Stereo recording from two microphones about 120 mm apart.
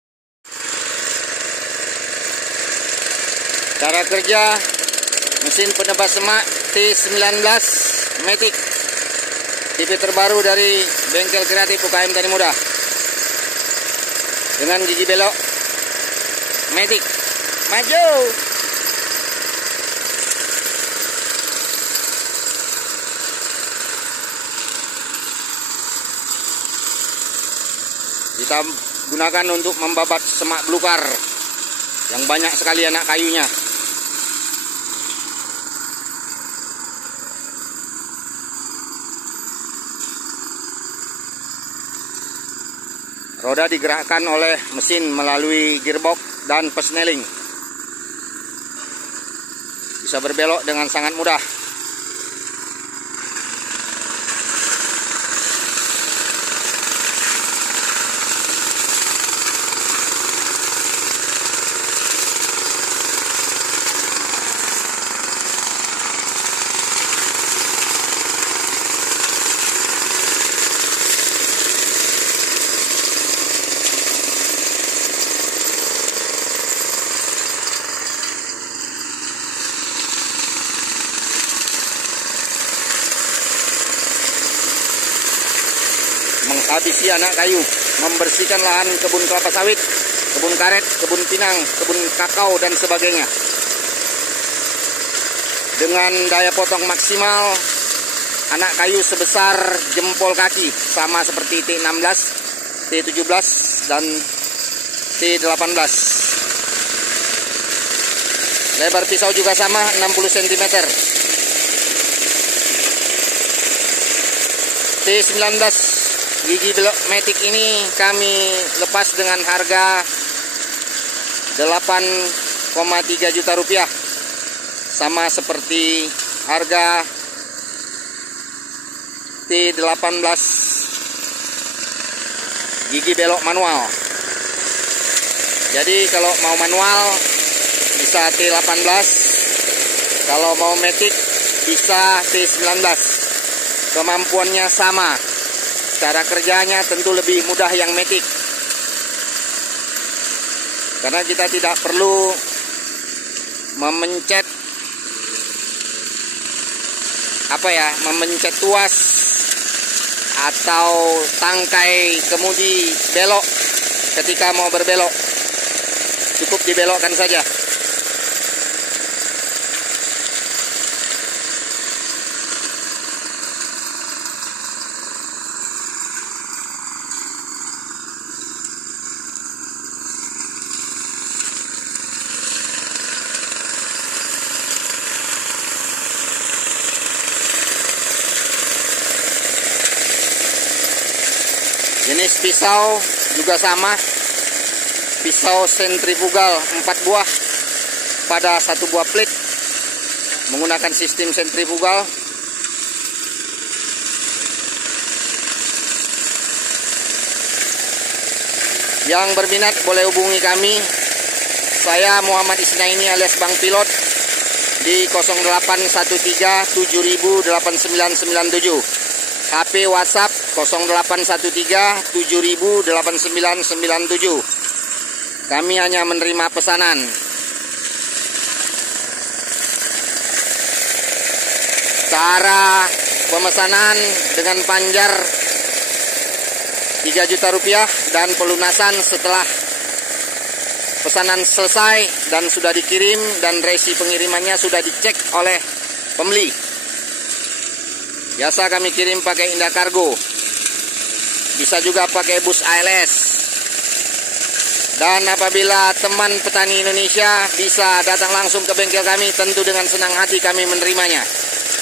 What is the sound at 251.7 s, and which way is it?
Speech, 10° left (ahead or behind).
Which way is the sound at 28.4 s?
15° left (ahead or behind).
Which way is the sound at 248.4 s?
10° left (ahead or behind).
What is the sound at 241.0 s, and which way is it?
Speech, 10° left (ahead or behind).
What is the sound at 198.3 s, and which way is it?
Speech, 15° left (ahead or behind).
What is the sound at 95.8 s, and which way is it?
Speech, 15° left (ahead or behind).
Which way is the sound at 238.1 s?
5° left (ahead or behind).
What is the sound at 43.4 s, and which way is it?
Speech, 15° left (ahead or behind).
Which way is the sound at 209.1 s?
5° left (ahead or behind).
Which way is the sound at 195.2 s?
10° left (ahead or behind).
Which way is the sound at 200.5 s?
10° left (ahead or behind).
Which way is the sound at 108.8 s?
5° left (ahead or behind).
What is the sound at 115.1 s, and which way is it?
Speech, 10° left (ahead or behind).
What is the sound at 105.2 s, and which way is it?
Speech, 5° left (ahead or behind).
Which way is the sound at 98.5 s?
15° left (ahead or behind).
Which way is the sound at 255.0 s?
5° left (ahead or behind).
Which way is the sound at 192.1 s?
5° left (ahead or behind).